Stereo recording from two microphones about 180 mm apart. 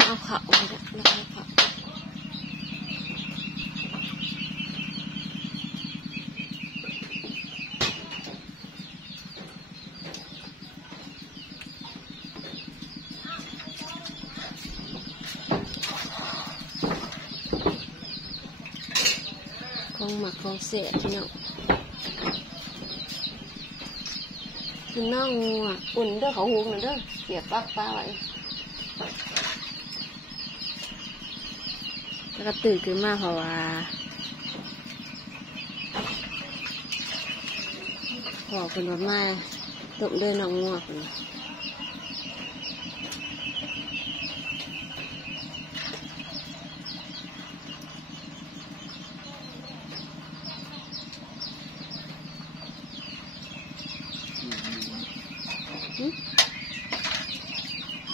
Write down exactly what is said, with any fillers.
เอาเขาเลยนะแล้วเอาเขาของหมักของเศษพี่น้องคือน้องงูอ่ะอุ่นเด้อเขาหุงหน่อยเด้อเกี่ยปลาปลาไว้แล้วก็ตื่นขึ้นมาเพราะว่าพอคนรถมาตกเดินน้องงูคน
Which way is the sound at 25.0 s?
20° left (ahead or behind).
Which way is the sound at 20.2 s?
25° left (ahead or behind).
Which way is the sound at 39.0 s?
20° left (ahead or behind).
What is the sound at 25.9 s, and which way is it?
Speech, centre (ahead or behind).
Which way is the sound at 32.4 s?
10° left (ahead or behind).